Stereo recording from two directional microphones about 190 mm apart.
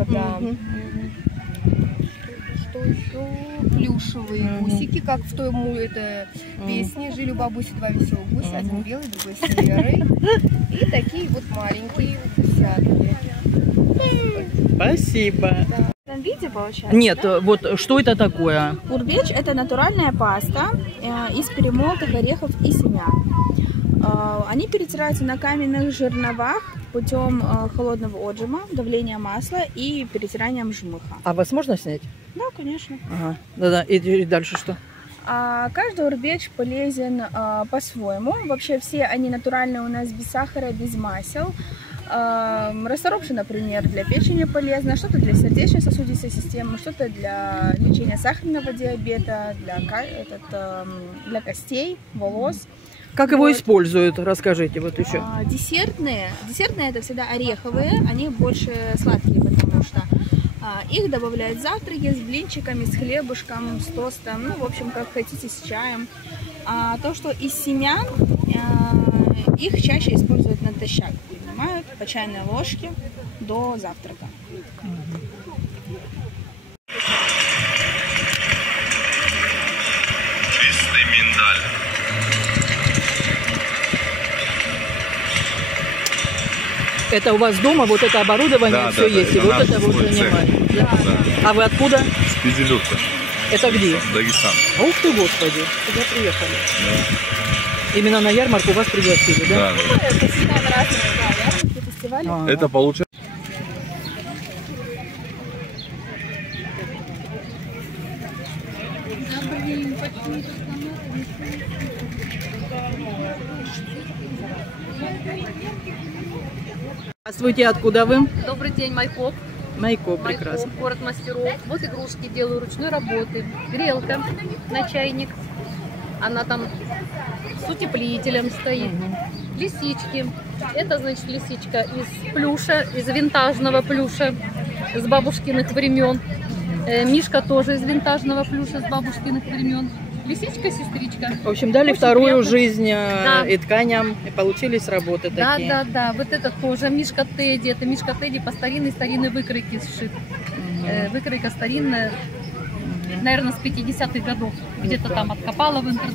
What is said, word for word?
Да. Угу. Что еще? Плюшевые угу. гусики, как в той это, песне. Угу. Жили у бабуси два веселых гуся, угу. один белый, другой серый. И такие вот маленькие гусятки. Спасибо. Да. В этом виде получается? Нет, да? Вот что это такое? Пурбеч — это натуральная паста э, из перемолотых орехов и семян. Э, они перетираются на каменных жерновах путем э, холодного отжима, давления масла и перетиранием жмыха. А вас можно снять? Да, конечно. Ага. Да-да. И, и дальше что? А каждый урбеч полезен а, по-своему. Вообще все они натуральные у нас, без сахара, без масел. А, расторопши, например, для печени полезно, что-то для сердечно-сосудистой системы, что-то для лечения сахарного диабета, для, этот, а, для костей, волос. Как его вот. Используют? Расскажите вот еще. А, десертные. Десертные это всегда ореховые, они больше сладкие, потому что их добавляют в завтраки с блинчиками, с хлебушком, с тостом, ну, в общем, как хотите, с чаем. А то, что из семян, их чаще используют натощак. Принимают по чайной ложке до завтрака. Чистый миндаль. Это у вас дома вот это оборудование, да, все да, есть, да, и вот это вы занимаетесь. Да? Да. А вы откуда? С Пизилюрта. Это где? Дагестан. Ух ты, господи, куда приехали? Да. Именно на ярмарку вас пригласили, да? Да, да. Это всегда на разные, да, ярмарки, фестивали. А -а -а. Это получается. Здравствуйте, откуда вы? Добрый день, Майкоп. Майкоп, прекрасно. Майкоп, город мастеров. Вот игрушки делаю ручной работы. Грелка на чайник. Она там с утеплителем стоит. Угу. Лисички. Это, значит, лисичка из плюша, из винтажного плюша с бабушкиных времен. Э, Мишка тоже из винтажного плюша с бабушкиных времен. Лисичка-сестричка. В общем, дали Очень вторую приятно. жизнь да. и тканям, и получились работы да, такие. Да, да, да. Вот это тоже Мишка Тедди. Это Мишка Тедди по старинной старинной выкройке сшит. Угу. Э, выкройка старинная, угу. наверное, с пятидесятых годов. Где-то там откопала в интернете.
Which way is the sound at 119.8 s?
5° left (ahead or behind).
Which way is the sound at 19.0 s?
25° left (ahead or behind).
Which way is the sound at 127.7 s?
30° right (ahead or behind).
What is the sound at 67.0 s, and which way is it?
Speech, 30° left (ahead or behind).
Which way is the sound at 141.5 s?
5° left (ahead or behind).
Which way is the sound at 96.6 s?
35° left (ahead or behind).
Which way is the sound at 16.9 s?
5° left (ahead or behind).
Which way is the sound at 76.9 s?
Centre (ahead or behind).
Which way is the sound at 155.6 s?
10° right (ahead or behind).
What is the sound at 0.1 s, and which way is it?
Speech, 25° right (ahead or behind).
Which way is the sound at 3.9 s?
20° right (ahead or behind).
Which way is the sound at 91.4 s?
5° right (ahead or behind).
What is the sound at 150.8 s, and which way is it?
Speech, 15° left (ahead or behind).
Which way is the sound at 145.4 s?
15° left (ahead or behind).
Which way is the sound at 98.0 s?
5° right (ahead or behind).